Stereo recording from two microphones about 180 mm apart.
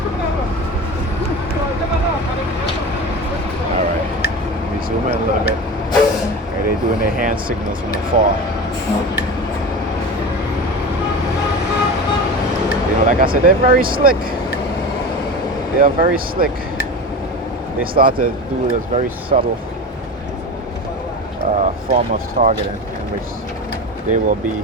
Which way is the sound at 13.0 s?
50° right (ahead or behind).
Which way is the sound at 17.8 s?
55° right (ahead or behind).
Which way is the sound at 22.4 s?
40° right (ahead or behind).